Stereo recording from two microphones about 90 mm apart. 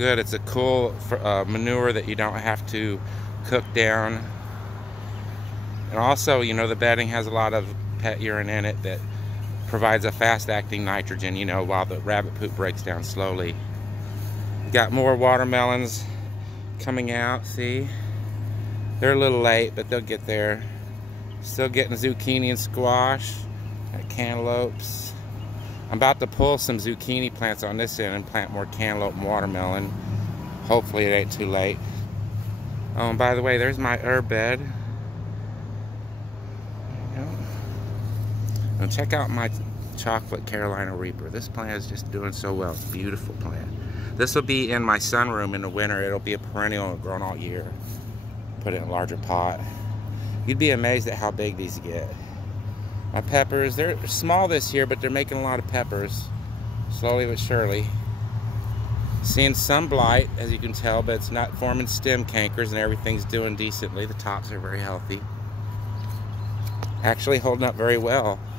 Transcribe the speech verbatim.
Good, it's a cool uh, manure that you don't have to cook down. And also, you know, the bedding has a lot of pet urine in it that provides a fast-acting nitrogen, you know, while the rabbit poop breaks down slowly. Got more watermelons coming out, see? They're a little late, but they'll get there. Still getting zucchini and squash, got cantaloupes. I'm about to pull some zucchini plants on this end and plant more cantaloupe and watermelon. Hopefully it ain't too late. Oh, and by the way, there's my herb bed. There you go. Now check out my chocolate Carolina Reaper. This plant is just doing so well. It's a beautiful plant. This will be in my sunroom in the winter. It'll be a perennial and grown all year. Put it in a larger pot. You'd be amazed at how big these get. My peppers, they're small this year, but they're making a lot of peppers. Slowly but surely. Seeing some blight, as you can tell, but it's not forming stem cankers and everything's doing decently. The tops are very healthy. Actually holding up very well.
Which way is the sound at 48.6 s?
50° left (ahead or behind).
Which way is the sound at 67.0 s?
45° left (ahead or behind).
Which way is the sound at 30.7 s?
55° left (ahead or behind).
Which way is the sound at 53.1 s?
75° left (ahead or behind).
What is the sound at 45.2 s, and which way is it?
Speech, 20° left (ahead or behind).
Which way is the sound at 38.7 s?
25° left (ahead or behind).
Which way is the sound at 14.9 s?
40° left (ahead or behind).